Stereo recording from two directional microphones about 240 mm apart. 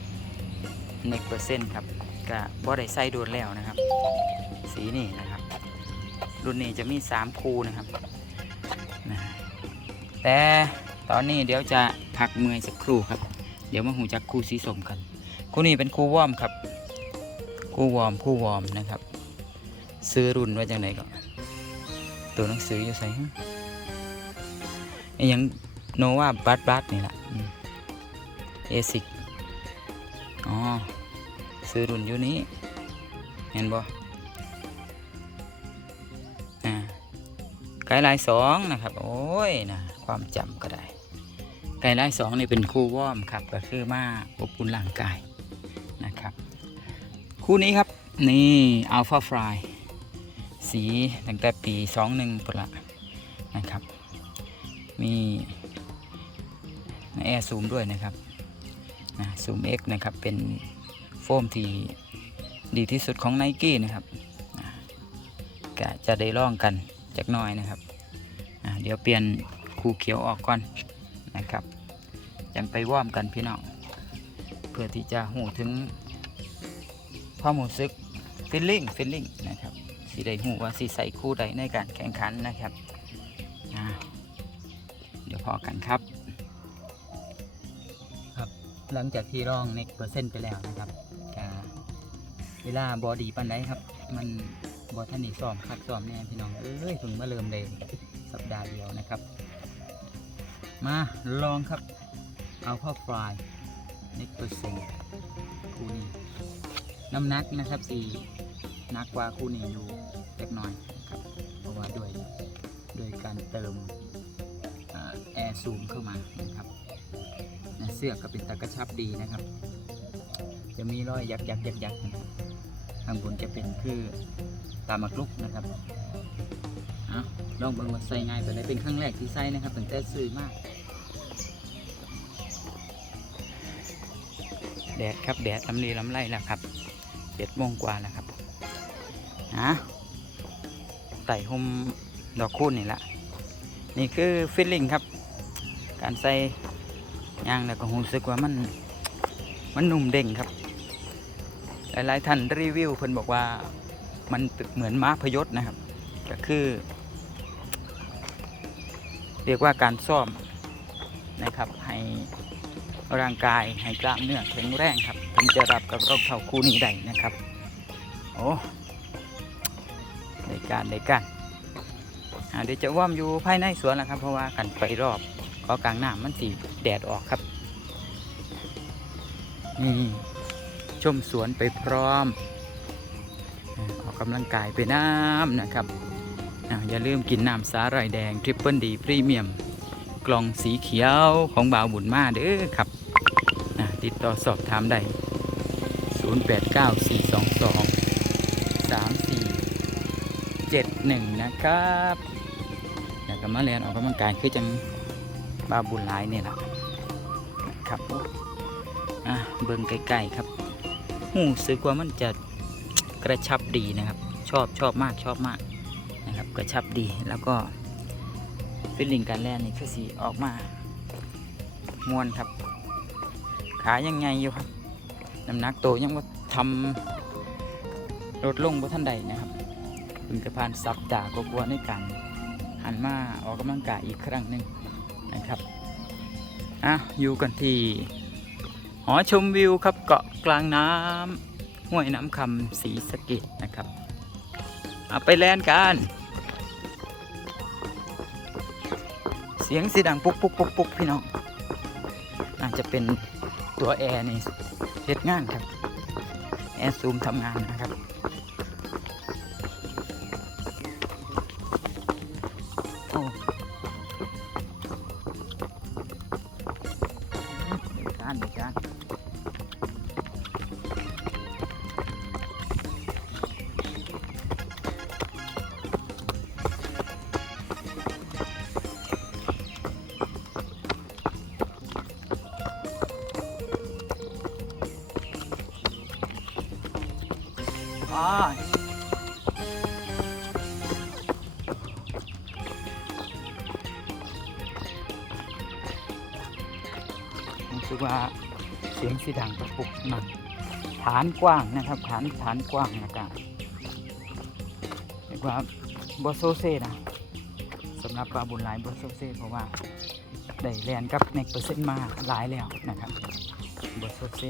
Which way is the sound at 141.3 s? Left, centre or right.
Centre.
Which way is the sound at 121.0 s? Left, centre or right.
Centre.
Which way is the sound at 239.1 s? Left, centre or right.
Centre.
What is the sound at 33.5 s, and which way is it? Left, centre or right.
Speech, centre.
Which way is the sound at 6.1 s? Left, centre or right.
Centre.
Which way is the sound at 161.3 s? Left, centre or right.
Centre.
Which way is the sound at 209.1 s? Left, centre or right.
Centre.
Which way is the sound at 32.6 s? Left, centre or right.
Centre.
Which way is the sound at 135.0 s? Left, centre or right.
Centre.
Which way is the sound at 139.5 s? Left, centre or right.
Centre.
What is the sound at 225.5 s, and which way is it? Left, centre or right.
Speech, centre.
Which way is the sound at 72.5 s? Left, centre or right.
Centre.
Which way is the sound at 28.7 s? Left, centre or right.
Centre.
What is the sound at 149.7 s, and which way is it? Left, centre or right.
Speech, centre.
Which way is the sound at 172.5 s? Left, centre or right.
Centre.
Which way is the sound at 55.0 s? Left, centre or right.
Centre.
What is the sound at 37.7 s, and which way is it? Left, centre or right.
Speech, centre.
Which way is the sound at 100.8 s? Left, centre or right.
Centre.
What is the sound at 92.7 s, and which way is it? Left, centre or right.
Speech, centre.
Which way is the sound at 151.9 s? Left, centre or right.
Centre.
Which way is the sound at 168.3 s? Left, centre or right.
Centre.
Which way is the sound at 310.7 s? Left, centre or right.
Centre.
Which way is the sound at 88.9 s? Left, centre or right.
Centre.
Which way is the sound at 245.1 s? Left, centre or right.
Centre.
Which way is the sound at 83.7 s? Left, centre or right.
Centre.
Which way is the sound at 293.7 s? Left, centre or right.
Centre.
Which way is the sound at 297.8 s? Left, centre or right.
Centre.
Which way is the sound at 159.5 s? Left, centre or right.
Centre.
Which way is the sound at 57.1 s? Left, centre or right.
Centre.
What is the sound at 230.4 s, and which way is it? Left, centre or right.
Speech, centre.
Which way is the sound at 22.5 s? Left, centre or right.
Centre.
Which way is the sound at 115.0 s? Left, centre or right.
Centre.